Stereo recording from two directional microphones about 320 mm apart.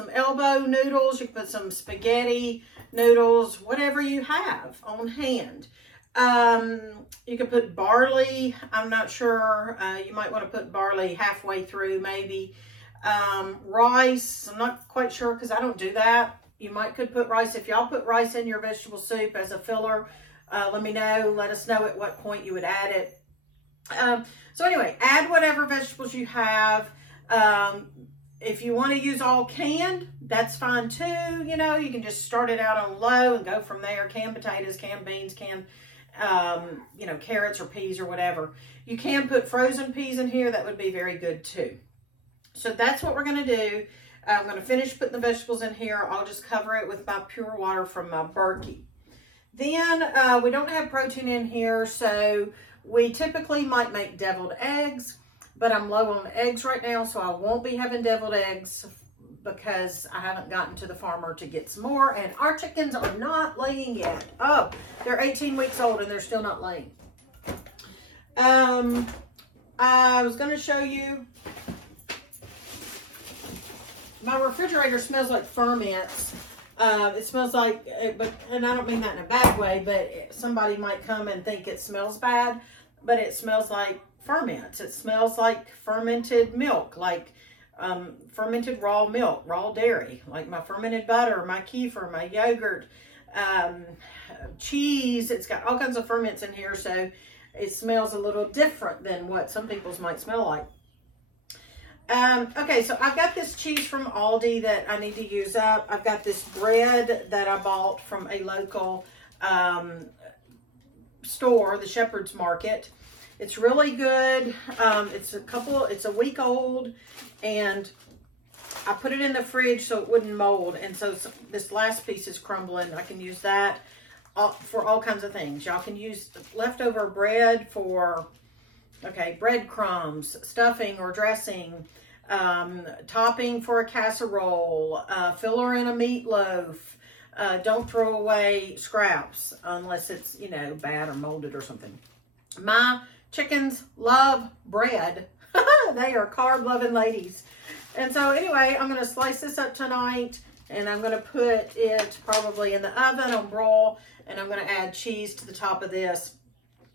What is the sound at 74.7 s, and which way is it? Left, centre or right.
Speech, left.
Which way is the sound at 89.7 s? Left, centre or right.
Centre.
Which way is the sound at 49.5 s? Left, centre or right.
Centre.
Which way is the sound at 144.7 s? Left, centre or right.
Centre.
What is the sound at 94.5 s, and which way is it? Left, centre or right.
Speech, centre.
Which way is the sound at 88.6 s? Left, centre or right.
Centre.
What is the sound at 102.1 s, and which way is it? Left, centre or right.
Speech, centre.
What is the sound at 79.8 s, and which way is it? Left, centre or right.
Speech, centre.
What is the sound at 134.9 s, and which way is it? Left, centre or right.
A woman's voice, centre.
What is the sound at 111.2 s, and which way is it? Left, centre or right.
Speech, centre.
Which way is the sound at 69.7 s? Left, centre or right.
Centre.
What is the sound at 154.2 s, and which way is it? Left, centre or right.
A woman's voice, centre.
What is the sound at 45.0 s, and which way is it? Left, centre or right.
Speech, centre.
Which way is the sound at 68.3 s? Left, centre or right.
Centre.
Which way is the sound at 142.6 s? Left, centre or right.
Centre.